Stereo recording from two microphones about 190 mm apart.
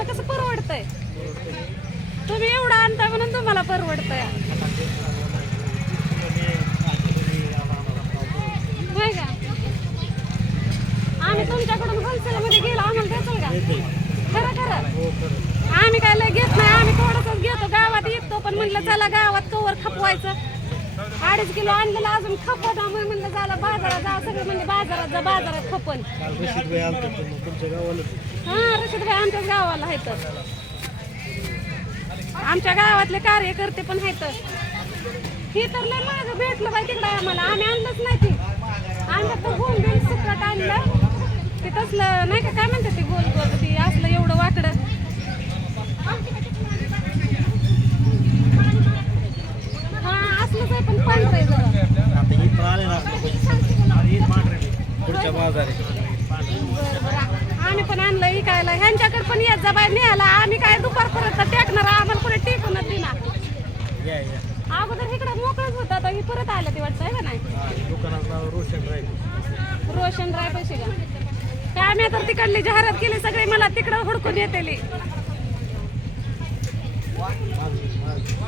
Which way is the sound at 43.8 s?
10° left (ahead or behind).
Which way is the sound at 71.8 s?
10° left (ahead or behind).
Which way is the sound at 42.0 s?
10° left (ahead or behind).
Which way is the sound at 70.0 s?
10° left (ahead or behind).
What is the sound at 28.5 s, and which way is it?
Speech, 10° left (ahead or behind).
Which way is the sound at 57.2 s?
10° left (ahead or behind).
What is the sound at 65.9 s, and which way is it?
Speech, 5° left (ahead or behind).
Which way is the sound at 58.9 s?
15° left (ahead or behind).